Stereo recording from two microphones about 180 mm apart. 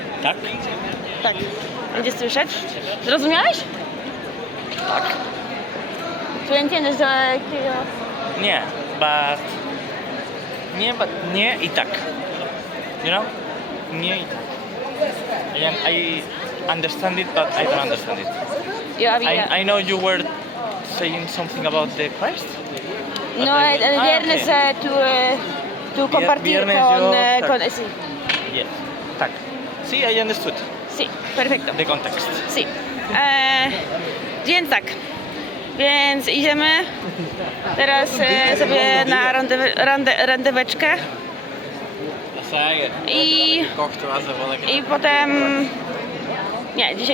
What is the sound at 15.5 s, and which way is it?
A man's voice, 20° right (ahead or behind).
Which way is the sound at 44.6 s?
5° right (ahead or behind).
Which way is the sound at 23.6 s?
10° left (ahead or behind).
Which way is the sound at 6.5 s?
5° left (ahead or behind).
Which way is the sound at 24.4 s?
10° left (ahead or behind).